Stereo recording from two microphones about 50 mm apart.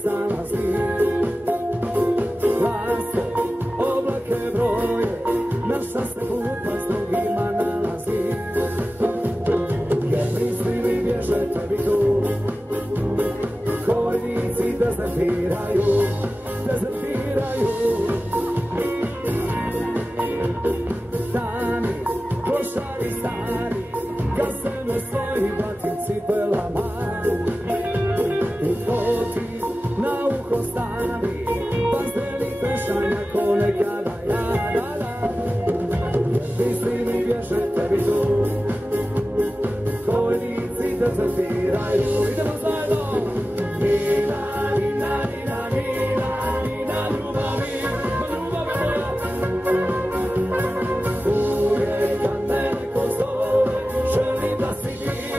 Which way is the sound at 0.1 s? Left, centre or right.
Right.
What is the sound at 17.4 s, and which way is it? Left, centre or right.
Music, right.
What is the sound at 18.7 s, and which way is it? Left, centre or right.
Music, right.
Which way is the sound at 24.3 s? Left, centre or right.
Right.